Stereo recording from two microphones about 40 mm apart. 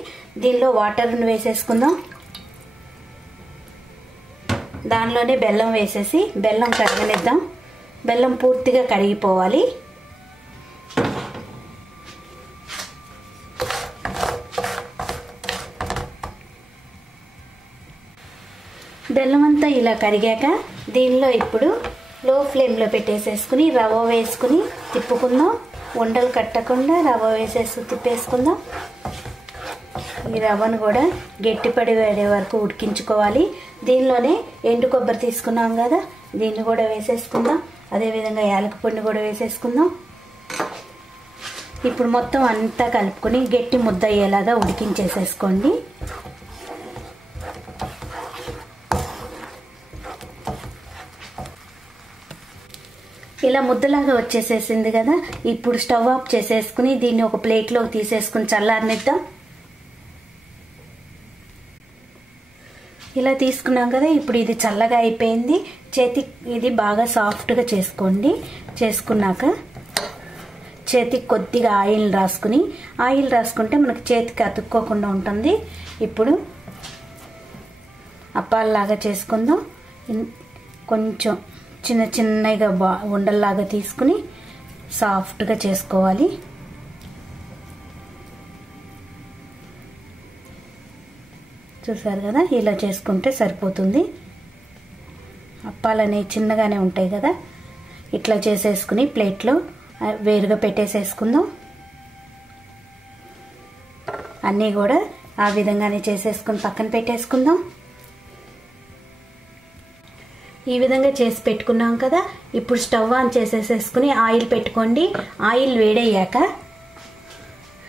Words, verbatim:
దీనిలో వాటర్ని వేసేసుకుందాం. దానిలోనే బెల్లం వేసేసి బెల్లం కరగనిద్దాం. బెల్లం పూర్తిగా కరిగిపోవాలి. బెల్లం అంతా ఇలా కరిగాక దీనిలో ఇప్పుడు లో ఫ్లేమ్లో పెట్టేసేసుకుని రవ్వ వేసుకుని తిప్పుకుందాం. ఉండలు కట్టకుండా రవ్వ వేసేసి తిప్పేసుకుందాం. ఈ రవ్వను కూడా గట్టిపడి వేడే వరకు ఉడికించుకోవాలి. దీనిలోనే ఎండు కొబ్బరి తీసుకున్నాం కదా, దీన్ని కూడా వేసేసుకుందాం. అదేవిధంగా యాలక పొడిని కూడా వేసేసుకుందాం. ఇప్పుడు మొత్తం అంతా కలుపుకొని గట్టి ముద్ద అయ్యేలాగా ఉడికించేసేసుకోండి. ఇలా ముద్దలాగా వచ్చేసేసింది కదా, ఇప్పుడు స్టవ్ ఆఫ్ చేసేసుకుని దీన్ని ఒక ప్లేట్లోకి తీసేసుకుని చల్లారనిద్దాం. ఇలా తీసుకున్నాం కదా, ఇప్పుడు ఇది చల్లగా అయిపోయింది. చేతి ఇది బాగా సాఫ్ట్గా చేసుకోండి. చేసుకున్నాక చేతికి కొద్దిగా ఆయిల్ రాసుకుని, ఆయిల్ రాసుకుంటే మనకి చేతికి అతుక్కోకుండా ఉంటుంది. ఇప్పుడు అప్పాలలాగా చేసుకుందాం. కొంచెం చిన్న చిన్నగా బా ఉండల్లాగా తీసుకుని సాఫ్ట్గా చేసుకోవాలి. చూసారు కదా, ఇలా చేసుకుంటే సరిపోతుంది. అప్పాలు అనేవి చిన్నగానే ఉంటాయి కదా, ఇట్లా చేసేసుకుని ప్లేట్లో వేరుగా పెట్టేసేసుకుందాం. అన్నీ కూడా ఆ విధంగానే చేసేసుకుని పక్కన పెట్టేసుకుందాం. ఈ విధంగా చేసి పెట్టుకున్నాం కదా, ఇప్పుడు స్టవ్ ఆన్ చేసేసేసుకుని ఆయిల్ పెట్టుకోండి. ఆయిల్ వేడయ్యాక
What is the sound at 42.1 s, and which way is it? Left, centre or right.
Speech, right.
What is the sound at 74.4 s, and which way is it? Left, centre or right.
A woman's voice, centre.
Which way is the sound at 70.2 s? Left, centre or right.
Centre.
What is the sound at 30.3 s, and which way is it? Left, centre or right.
A woman's voice, centre.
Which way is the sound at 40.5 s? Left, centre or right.
Centre.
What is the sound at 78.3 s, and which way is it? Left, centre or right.
A woman's voice, centre.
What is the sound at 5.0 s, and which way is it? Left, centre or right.
Speech, centre.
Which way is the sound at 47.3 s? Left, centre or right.
Centre.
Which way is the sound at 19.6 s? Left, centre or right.
Right.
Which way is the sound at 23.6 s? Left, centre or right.
Centre.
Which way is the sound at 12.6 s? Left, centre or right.
Centre.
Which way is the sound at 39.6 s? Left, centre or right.
Centre.